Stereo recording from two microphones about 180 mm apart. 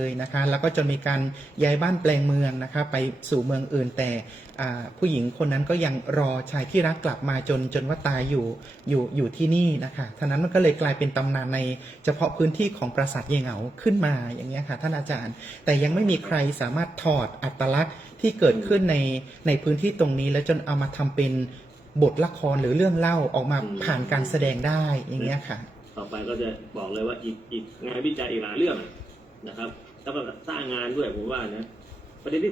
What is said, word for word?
เลยนะคะแล้วก็จนมีการย้ายบ้านแปลงเมืองนะคะไปสู่เมืองอื่นแต่ผู้หญิงคนนั้นก็ยังรอชายที่รักกลับมาจนจนว่าตายอยู่อยู่อยู่ที่นี่นะคะท่านั้นมันก็เลยกลายเป็นตำนานในเฉพาะพื้นที่ของปราสาทเยเหงาขึ้นมาอย่างเงี้ยค่ะท่านอาจารย์แต่ยังไม่มีใครสามารถถอดอัตลักษณ์ที่เกิดขึ้นในในพื้นที่ตรงนี้แล้วจนเอามาทำเป็นบทละครหรือเรื่องเล่าออกมาผ่านการแสดงได้อย่างเงี้ยค่ะต่อไปก็จะบอกเลยว่าอีกอีกงานวิจัยอีกหลายเรื่องนะครับแล้วก็สร้างงานด้วยผมว่านะประเด็นที่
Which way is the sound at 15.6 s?
10° left (ahead or behind).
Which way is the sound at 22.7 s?
10° left (ahead or behind).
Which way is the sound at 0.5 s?
10° left (ahead or behind).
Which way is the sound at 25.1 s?
10° left (ahead or behind).